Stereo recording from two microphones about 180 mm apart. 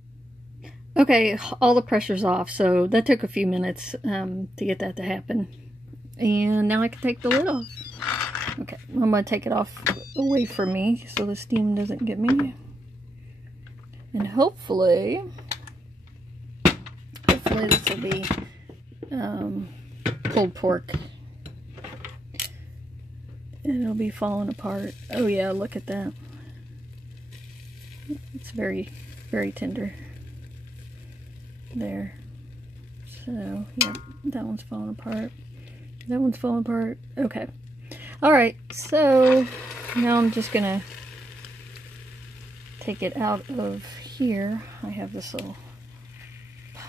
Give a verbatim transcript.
Okay, all the pressure's off, so that took a few minutes um, to get that to happen. And now I can take the lid off. Okay, I'm going to take it off away from me so the steam doesn't get me. And hopefully, hopefully this will be um, pulled pork. And it'll be falling apart. Oh yeah, look at that. It's very, very tender. There. So, yeah, that one's falling apart. That one's falling apart. Okay. Alright, so now I'm just going to take it out of here. I have this little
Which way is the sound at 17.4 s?
25° right (ahead or behind).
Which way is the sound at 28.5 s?
5° right (ahead or behind).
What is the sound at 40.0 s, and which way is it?
Speech, 15° right (ahead or behind).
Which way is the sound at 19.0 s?
20° right (ahead or behind).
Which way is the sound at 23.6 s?
10° right (ahead or behind).